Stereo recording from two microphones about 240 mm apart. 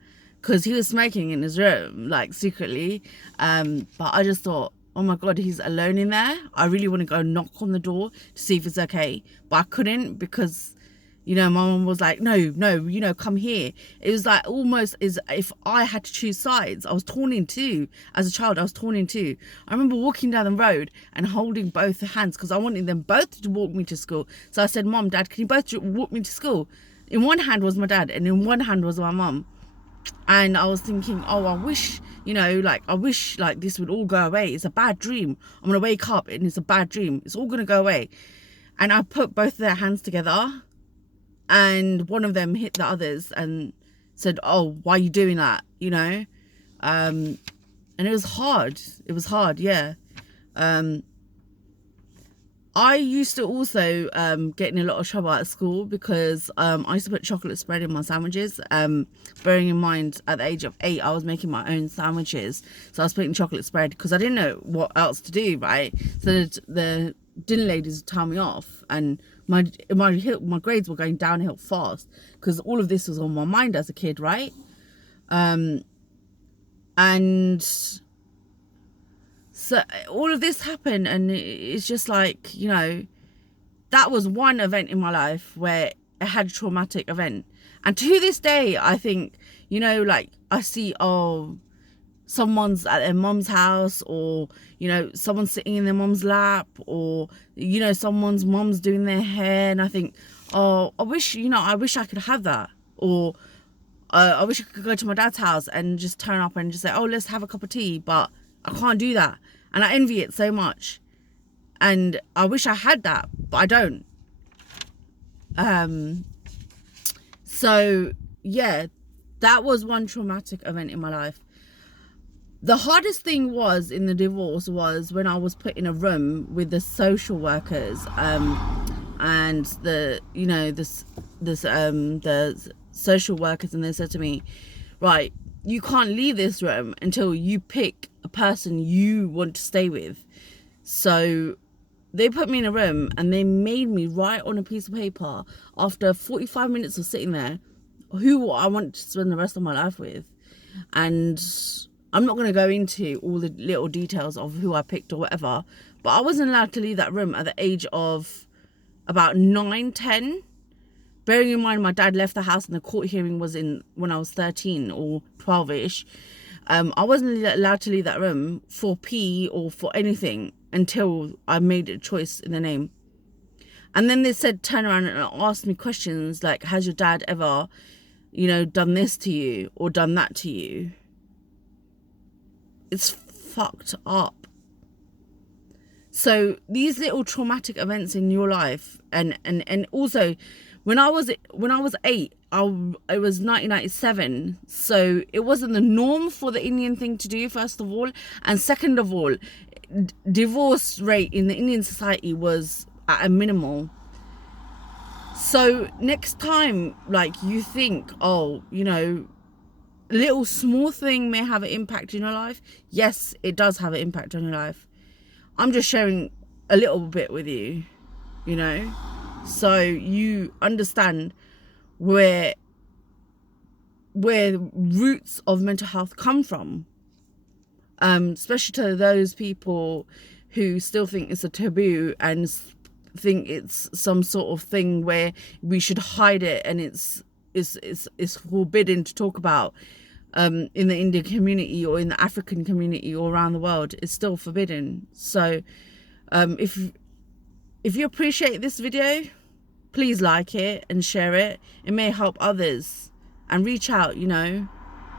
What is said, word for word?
because he was smoking in his room, like secretly. Um, but I just thought, oh my God, he's alone in there. I really want to go knock on the door to see if it's okay. But I couldn't because, you know, my mum was like, no, no, you know, come here. It was like almost as if I had to choose sides. I was torn in two. As a child, I was torn in two. I remember walking down the road and holding both hands because I wanted them both to walk me to school. So I said, Mum, Dad, can you both walk me to school? In one hand was my dad and in one hand was my mum. And I was thinking, oh, I wish, you know, like, I wish, like, this would all go away. It's a bad dream. I'm going to wake up and it's a bad dream. It's all going to go away. And I put both their hands together and one of them hit the others and said, oh, why are you doing that? You know? Um, and it was hard. It was hard, yeah. Um, I used to also um, get in a lot of trouble at school because um, I used to put chocolate spread in my sandwiches. Um, bearing in mind, at the age of eight, I was making my own sandwiches. So I was putting chocolate spread because I didn't know what else to do, right? So the, the dinner ladies would tell me off and my my my grades were going downhill fast because all of this was on my mind as a kid, right? Um, and... So all of this happened and it's just like, you know, that was one event in my life where I had a traumatic event. And to this day, I think, you know, like I see, oh, someone's at their mum's house or, you know, someone's sitting in their mum's lap or, you know, someone's mum's doing their hair. And I think, oh, I wish, you know, I wish I could have that. Or uh, I wish I could go to my dad's house and just turn up and just say, oh, let's have a cup of tea. But I can't do that. And I envy it so much. And I wish I had that, but I don't. Um, so, yeah, that was one traumatic event in my life. The hardest thing was in the divorce was when I was put in a room with the social workers um, and the, you know, this, this, um, the social workers, and they said to me, right, you can't leave this room until you pick a person you want to stay with. So they put me in a room and they made me write on a piece of paper after forty-five minutes of sitting there who I want to spend the rest of my life with. And I'm not going to go into all the little details of who I picked or whatever, but I wasn't allowed to leave that room at the age of about nine, ten. Bearing in mind my dad left the house and the court hearing was in when I was thirteen or twelve-ish. Um, I wasn't allowed to leave that room for pee or for anything until I made a choice in the name. And then they said, turn around and ask me questions like, has your dad ever, you know, done this to you or done that to you? It's fucked up. So these little traumatic events in your life, and, and, and also when I was when I was eight, I, it was nineteen ninety-seven, so it wasn't the norm for the Indian thing to do, first of all, and second of all, d- divorce rate in the Indian society was at a minimal. So next time, like, you think, oh, you know, a little small thing may have an impact in your life. Yes, it does have an impact on your life. I'm just sharing a little bit with you, you know, so you understand where where roots of mental health come from, um, especially to those people who still think it's a taboo and think it's some sort of thing where we should hide it and it's it's it's, it's forbidden to talk about. Um, in the Indian community or in the African community or around the world, it's still forbidden. So um, if if you appreciate this video, please like it and share it. It may help others, and reach out, you know.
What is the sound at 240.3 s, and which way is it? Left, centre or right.
Speech, left.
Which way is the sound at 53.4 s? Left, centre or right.
Left.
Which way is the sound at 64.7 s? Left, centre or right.
Left.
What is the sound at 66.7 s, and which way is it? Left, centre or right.
Speech, left.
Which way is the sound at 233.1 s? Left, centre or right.
Left.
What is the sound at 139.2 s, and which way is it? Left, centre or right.
Speech, left.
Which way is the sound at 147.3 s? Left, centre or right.
Left.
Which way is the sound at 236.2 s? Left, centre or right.
Left.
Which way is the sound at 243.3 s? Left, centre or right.
Left.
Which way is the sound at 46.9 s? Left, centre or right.
Left.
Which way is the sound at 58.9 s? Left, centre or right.
Left.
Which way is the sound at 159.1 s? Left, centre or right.
Left.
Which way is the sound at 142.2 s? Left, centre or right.
Left.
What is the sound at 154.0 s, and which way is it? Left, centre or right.
Speech, left.